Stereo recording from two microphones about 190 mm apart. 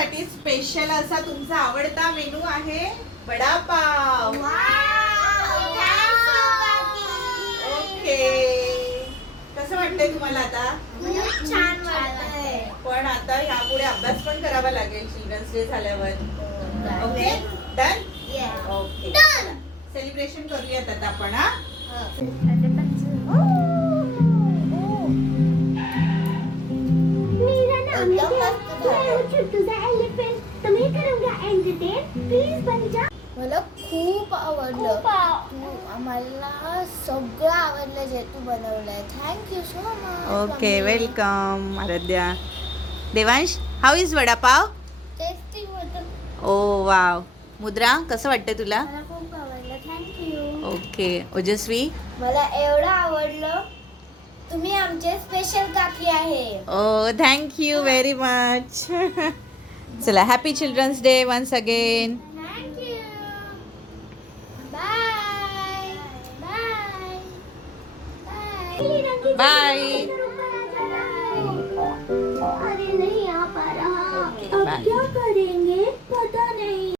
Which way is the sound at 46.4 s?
5° right (ahead or behind).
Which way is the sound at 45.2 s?
20° right (ahead or behind).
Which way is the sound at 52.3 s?
20° right (ahead or behind).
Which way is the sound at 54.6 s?
20° right (ahead or behind).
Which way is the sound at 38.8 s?
20° right (ahead or behind).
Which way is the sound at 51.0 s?
Centre (ahead or behind).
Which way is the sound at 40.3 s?
10° right (ahead or behind).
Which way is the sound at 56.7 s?
Centre (ahead or behind).